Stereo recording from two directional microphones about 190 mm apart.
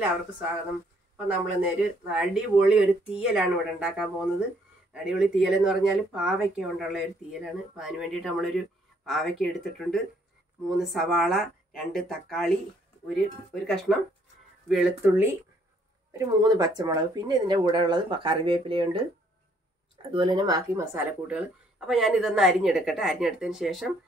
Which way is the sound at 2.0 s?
5° right (ahead or behind).